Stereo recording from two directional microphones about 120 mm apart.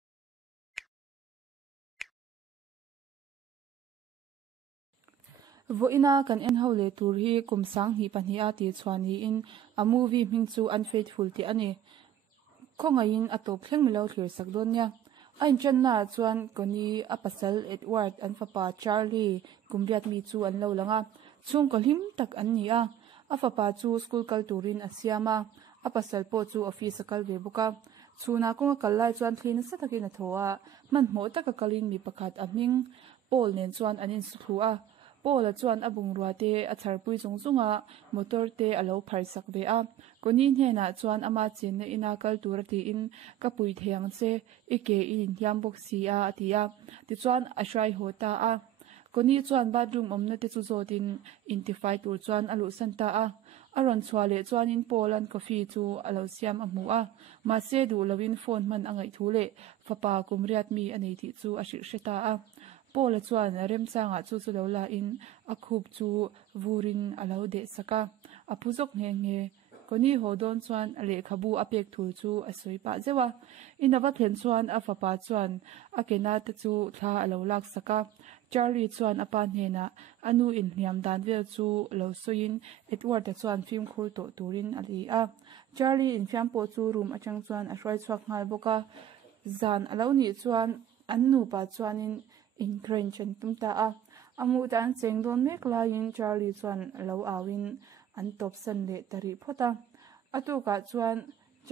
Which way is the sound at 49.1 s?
50° right (ahead or behind).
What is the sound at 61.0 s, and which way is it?
A woman's voice, 60° right (ahead or behind).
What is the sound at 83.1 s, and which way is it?
A woman's voice, 35° right (ahead or behind).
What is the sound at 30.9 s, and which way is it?
A woman's voice, 40° right (ahead or behind).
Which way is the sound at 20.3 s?
35° right (ahead or behind).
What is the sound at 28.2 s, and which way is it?
Speech, 25° right (ahead or behind).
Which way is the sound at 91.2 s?
20° right (ahead or behind).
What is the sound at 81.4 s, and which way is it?
Speech, 55° right (ahead or behind).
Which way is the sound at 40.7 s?
55° right (ahead or behind).